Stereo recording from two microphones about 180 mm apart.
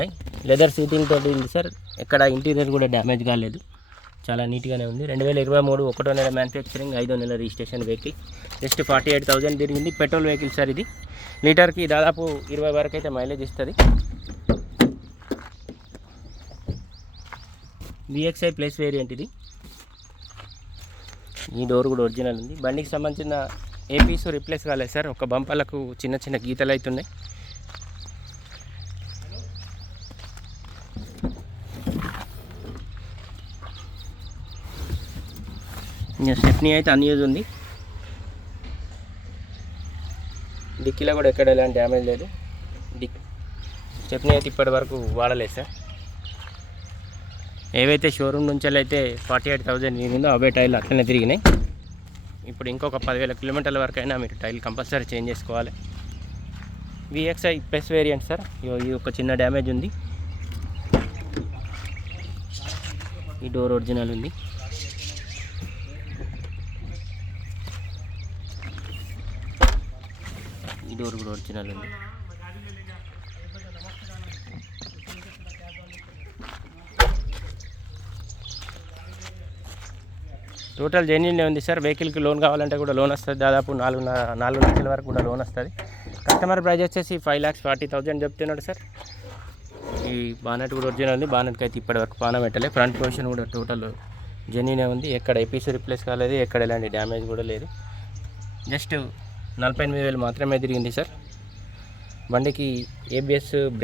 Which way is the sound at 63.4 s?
15° right (ahead or behind).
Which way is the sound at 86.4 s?
20° left (ahead or behind).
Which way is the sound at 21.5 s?
15° left (ahead or behind).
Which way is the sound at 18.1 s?
10° right (ahead or behind).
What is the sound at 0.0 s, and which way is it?
Speech, 30° left (ahead or behind).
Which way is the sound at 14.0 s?
40° left (ahead or behind).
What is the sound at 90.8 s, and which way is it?
Speech, centre (ahead or behind).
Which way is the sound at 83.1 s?
Centre (ahead or behind).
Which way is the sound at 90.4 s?
25° left (ahead or behind).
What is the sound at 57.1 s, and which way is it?
Speech, centre (ahead or behind).